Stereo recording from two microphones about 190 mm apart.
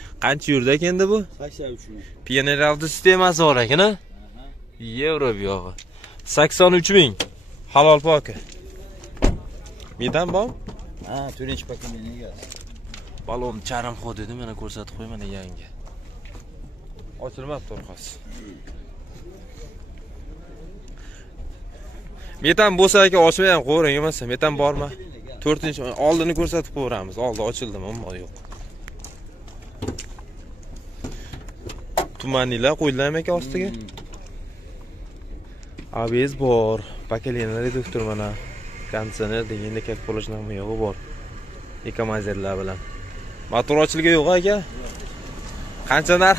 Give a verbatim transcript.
Qancha yurdi endi bu? sakson uch ming. Generalda sistemasi bor ekan-a? Yevro bu yog'i. sakson uch ming. Halol poka. Medan bormi? Ha, to'rtinchi poka mening egasi. Balon charim xo dedi, mana ko'rsatib qo'y, mana yangi. Ochilmabdi orqasi. Metan bo'lsa aka ochmay ham qo'ying emas, metan bormi? to'rtinchi oldini ko'rsatib qo'yamiz. Oldi ochildimi, ammo yo'q. Tumanilar qo'ydilarmi aka ostiga? Abez bor, bakaliyalar doktor mana. Konditsioner degan kat polojnami yo'g'i bor. Ekomazerlar bilan. Motor ochilgan yo'q aka? Qancha narx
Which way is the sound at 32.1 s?
Centre (ahead or behind).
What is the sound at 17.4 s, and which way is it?
Speech, centre (ahead or behind).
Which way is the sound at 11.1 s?
25° right (ahead or behind).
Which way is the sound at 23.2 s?
10° left (ahead or behind).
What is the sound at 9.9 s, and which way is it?
Speech, centre (ahead or behind).